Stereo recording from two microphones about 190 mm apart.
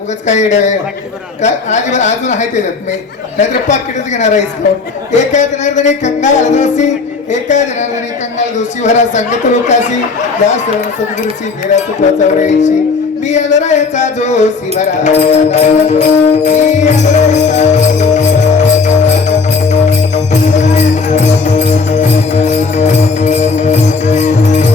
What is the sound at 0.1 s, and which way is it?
Speech, 40° left (ahead or behind).